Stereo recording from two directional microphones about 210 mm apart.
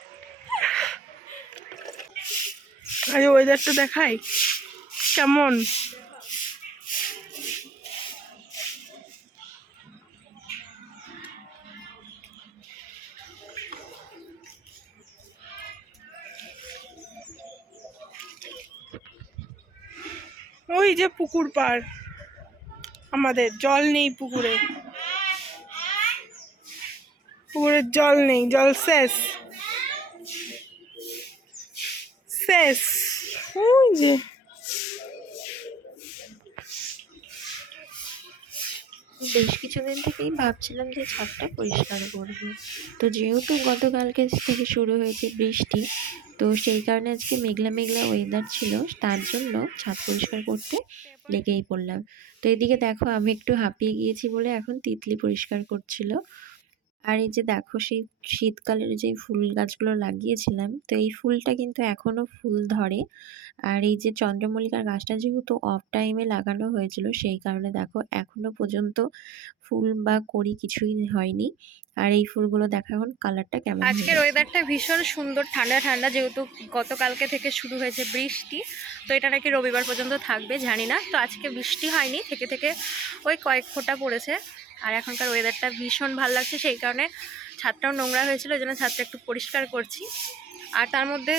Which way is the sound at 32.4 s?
5° left (ahead or behind).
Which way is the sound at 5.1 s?
Centre (ahead or behind).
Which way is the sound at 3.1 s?
10° left (ahead or behind).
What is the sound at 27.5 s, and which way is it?
Speech, 10° left (ahead or behind).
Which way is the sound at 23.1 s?
Centre (ahead or behind).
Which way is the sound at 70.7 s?
45° right (ahead or behind).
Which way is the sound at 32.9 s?
15° left (ahead or behind).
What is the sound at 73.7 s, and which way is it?
Speech, centre (ahead or behind).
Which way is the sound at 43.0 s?
45° right (ahead or behind).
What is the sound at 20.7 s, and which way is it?
Speech, centre (ahead or behind).